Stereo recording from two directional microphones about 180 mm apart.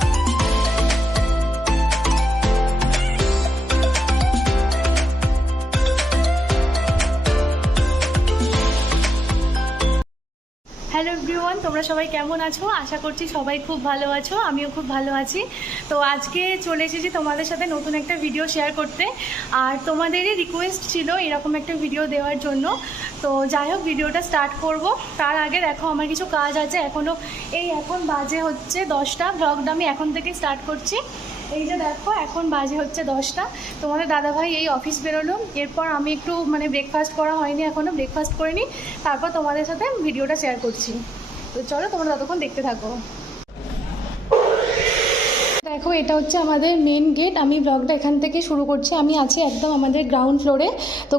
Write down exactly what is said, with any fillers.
Hello everyone, তোমরা সবাই কেমন আছো? আশা করছি সবাই খুব ভালো আছো, আমিও খুব ভালো আছি। তো আজকে চলে এসেছি তোমাদের সাথে নতুন একটা ভিডিও শেয়ার করতে, আর তোমাদেরই রিকোয়েস্ট ছিল এরকম একটা ভিডিও দেওয়ার জন্য। তো যাই হোক, ভিডিওটা স্টার্ট করব। তার আগে দেখো, আমার কিছু কাজ আছে এখনও। এই এখন বাজে হচ্ছে দশটা, ব্লগটা আমি এখন থেকে স্টার্ট করছি। এই যে দেখো, এখন বাজে হচ্ছে দশটা। তোমাদের দাদাভাই এই অফিস বেরোলো, এরপর আমি একটু মানে ব্রেকফাস্ট করা হয়নি এখনও, ব্রেকফাস্ট করে নিই, তারপর তোমাদের সাথে ভিডিওটা শেয়ার করছি। তো চলো, তোমরা ততক্ষণ দেখতে থাকো। দেখো, এটা হচ্ছে আমাদের মেন গেট। আমি ব্লগটা এখান থেকে শুরু করছি। আমি আছি একদম আমাদের গ্রাউন্ড ফ্লোরে। তো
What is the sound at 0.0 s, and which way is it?
Music, centre (ahead or behind).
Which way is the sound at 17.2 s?
5° left (ahead or behind).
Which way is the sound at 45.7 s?
15° left (ahead or behind).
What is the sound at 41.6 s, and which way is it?
Speech, 10° left (ahead or behind).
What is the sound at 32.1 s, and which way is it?
A woman's voice, 5° right (ahead or behind).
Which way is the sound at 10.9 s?
10° left (ahead or behind).